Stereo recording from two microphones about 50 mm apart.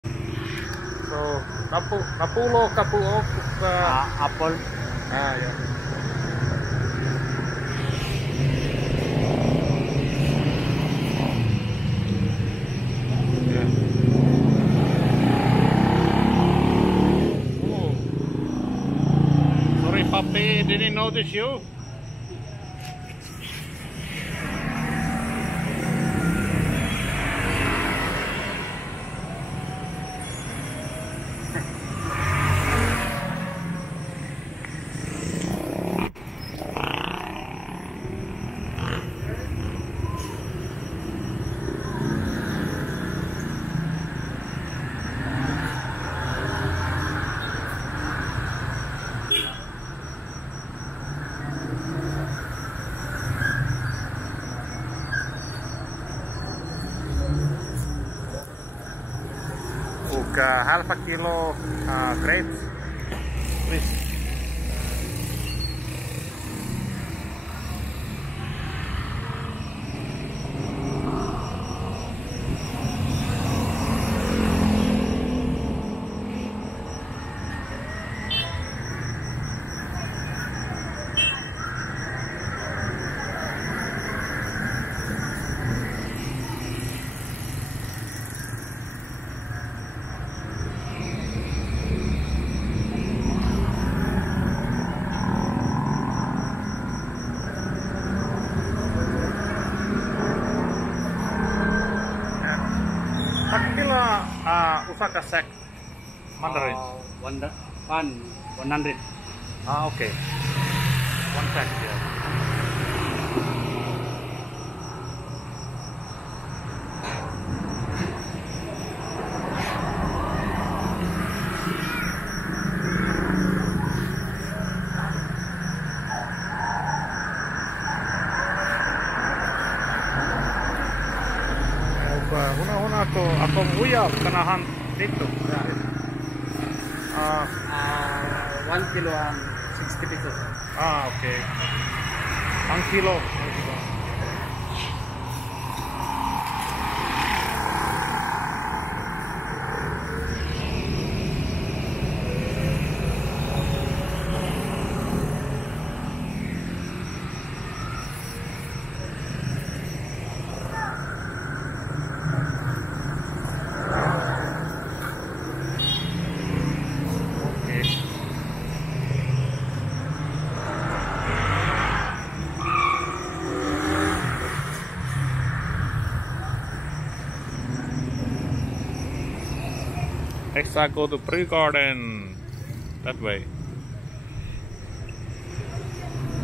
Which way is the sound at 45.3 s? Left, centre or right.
Right.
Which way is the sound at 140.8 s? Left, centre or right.
Right.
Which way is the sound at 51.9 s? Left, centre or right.
Right.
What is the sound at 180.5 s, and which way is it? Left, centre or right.
Speech, right.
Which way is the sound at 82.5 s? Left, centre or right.
Right.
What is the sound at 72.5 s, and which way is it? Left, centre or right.
Vehicle, centre.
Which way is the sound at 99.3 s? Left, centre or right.
Left.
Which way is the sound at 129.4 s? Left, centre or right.
Left.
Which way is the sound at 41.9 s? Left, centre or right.
Right.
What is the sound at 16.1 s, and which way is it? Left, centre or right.
Vehicle, left.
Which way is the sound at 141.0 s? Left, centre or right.
Right.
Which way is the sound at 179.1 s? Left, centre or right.
Centre.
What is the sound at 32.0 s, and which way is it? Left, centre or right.
Vehicle, centre.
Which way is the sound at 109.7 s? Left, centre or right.
Right.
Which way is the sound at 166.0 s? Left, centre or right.
Centre.